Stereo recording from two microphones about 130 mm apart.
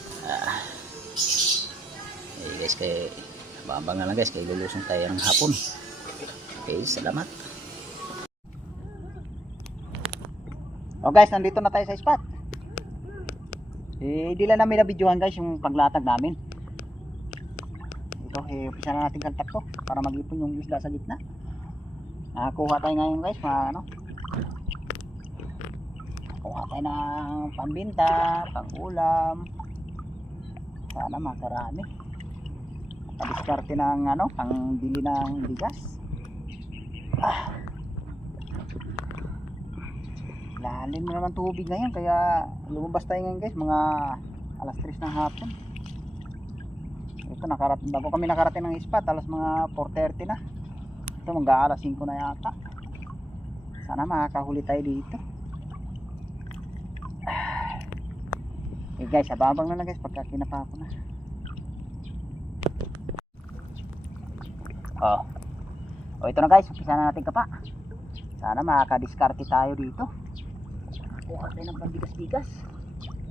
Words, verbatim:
ah, eh, guys, kay abang-abang na lang guys, kay lulusong tayo ng hapon. Okay, salamat. Oh guys, nandito na tayo sa spot. Eh, di lang namin na-videohan guys yung paglatag namin. Ito, eh, umpisa na natin kaltak to para mag-ipon yung isda sa gitna. Nakakuha tayo ngayon guys, ma, ano, kuha tayo ng pambinta, pang-ulam. Sana makarami. Padiskarte ng ano, pang bili ng bigas. Ah. Lalim na naman tubig ngayon, kaya lumabas tayo ngayon guys, mga alas tres ng hapon. Ito, nakarating, bago kami nakarating ng spot, alas mga four thirty na. Ito, mga alas singko na yata. Sana makakahuli tayo dito. Eh guys, ababang na lang guys, pagka kinapa ko na. Oh. Oh, ito na guys, umpisa na natin kapa. Sana makakadiskarte tayo dito. Kuha tayo ng pambigas-bigas.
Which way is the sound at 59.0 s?
5° right (ahead or behind).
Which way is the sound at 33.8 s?
15° left (ahead or behind).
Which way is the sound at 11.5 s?
10° right (ahead or behind).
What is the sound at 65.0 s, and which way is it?
Speech, centre (ahead or behind).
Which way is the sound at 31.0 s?
15° left (ahead or behind).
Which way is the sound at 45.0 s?
Centre (ahead or behind).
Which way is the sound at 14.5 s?
10° right (ahead or behind).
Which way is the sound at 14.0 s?
10° left (ahead or behind).